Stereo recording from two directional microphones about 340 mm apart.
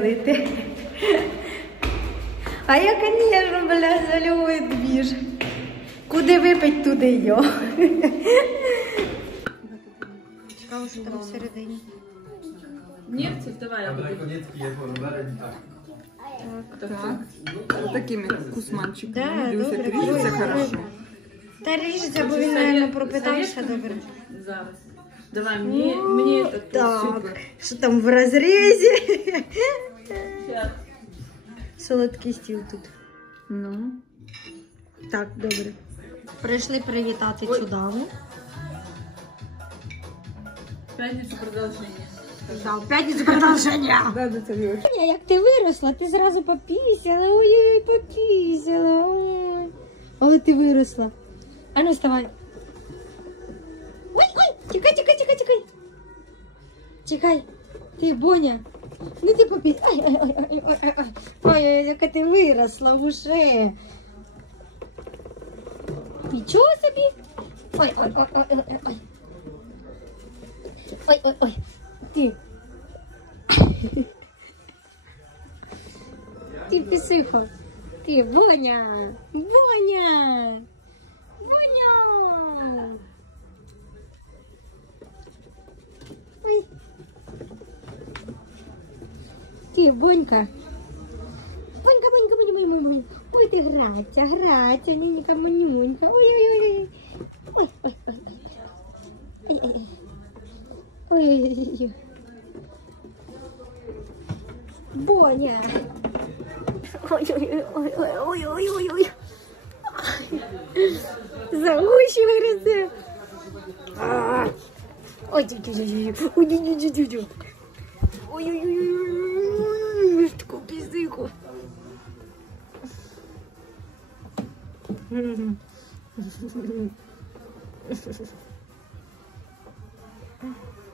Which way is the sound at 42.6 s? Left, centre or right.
Centre.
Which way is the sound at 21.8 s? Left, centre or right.
Centre.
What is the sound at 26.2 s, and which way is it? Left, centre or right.
A woman's voice, centre.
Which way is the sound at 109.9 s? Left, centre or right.
Centre.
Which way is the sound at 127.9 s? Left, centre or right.
Centre.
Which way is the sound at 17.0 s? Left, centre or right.
Centre.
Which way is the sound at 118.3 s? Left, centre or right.
Centre.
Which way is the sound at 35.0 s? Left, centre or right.
Centre.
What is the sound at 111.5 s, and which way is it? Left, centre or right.
Speech, centre.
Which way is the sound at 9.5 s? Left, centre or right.
Centre.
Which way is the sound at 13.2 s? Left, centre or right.
Right.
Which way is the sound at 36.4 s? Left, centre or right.
Centre.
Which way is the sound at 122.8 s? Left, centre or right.
Centre.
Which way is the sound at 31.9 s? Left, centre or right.
Centre.